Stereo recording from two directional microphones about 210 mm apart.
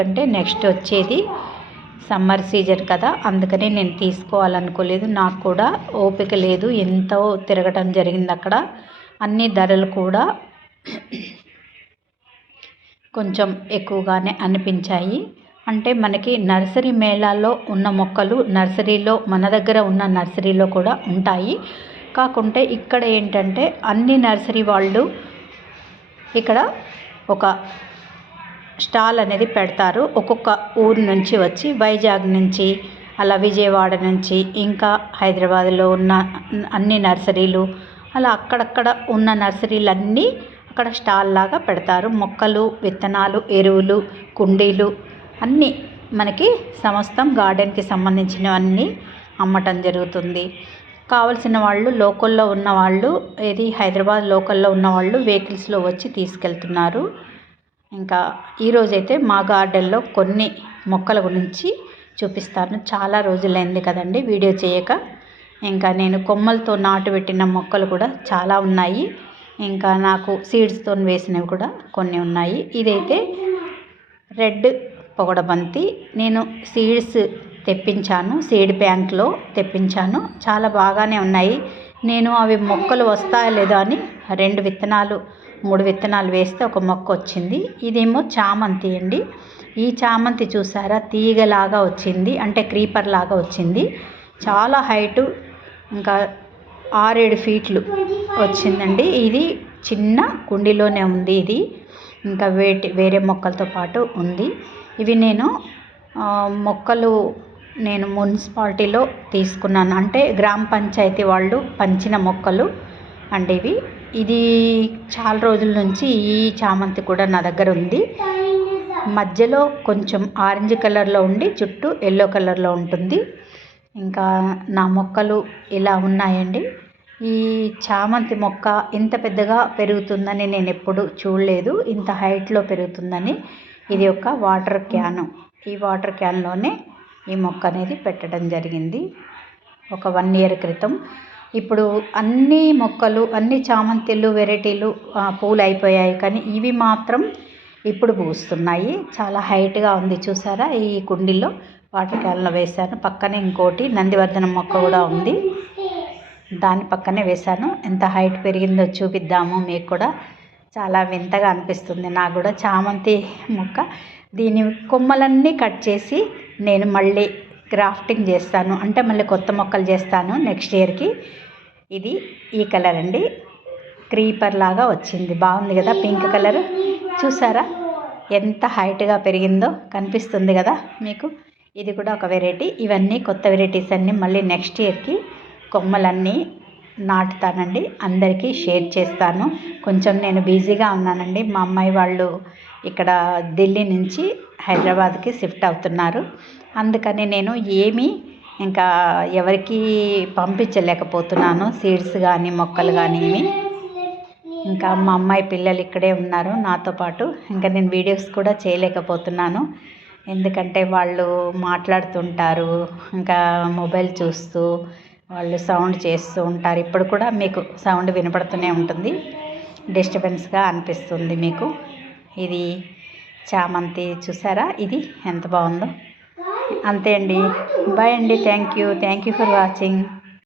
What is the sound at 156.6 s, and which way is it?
A woman's voice, 5° right (ahead or behind).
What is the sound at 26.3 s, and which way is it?
A woman's voice, 10° right (ahead or behind).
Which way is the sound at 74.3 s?
10° right (ahead or behind).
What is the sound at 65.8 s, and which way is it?
A woman's voice, 5° right (ahead or behind).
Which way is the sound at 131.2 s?
10° right (ahead or behind).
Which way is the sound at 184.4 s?
5° right (ahead or behind).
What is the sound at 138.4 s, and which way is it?
Speech, 15° right (ahead or behind).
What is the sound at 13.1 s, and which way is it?
A woman's voice, 5° right (ahead or behind).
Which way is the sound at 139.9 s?
10° right (ahead or behind).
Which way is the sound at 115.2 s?
5° right (ahead or behind).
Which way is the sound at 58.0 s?
10° right (ahead or behind).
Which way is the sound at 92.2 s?
10° right (ahead or behind).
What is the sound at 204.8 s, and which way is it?
Speech, centre (ahead or behind).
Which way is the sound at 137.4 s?
15° right (ahead or behind).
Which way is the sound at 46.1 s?
10° right (ahead or behind).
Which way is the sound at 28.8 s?
10° right (ahead or behind).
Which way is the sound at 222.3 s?
Centre (ahead or behind).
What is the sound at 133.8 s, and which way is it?
Speech, 15° right (ahead or behind).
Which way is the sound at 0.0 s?
5° right (ahead or behind).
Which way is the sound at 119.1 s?
5° right (ahead or behind).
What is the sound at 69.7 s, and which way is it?
A woman's voice, 15° right (ahead or behind).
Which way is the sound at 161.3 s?
5° right (ahead or behind).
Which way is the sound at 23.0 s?
10° right (ahead or behind).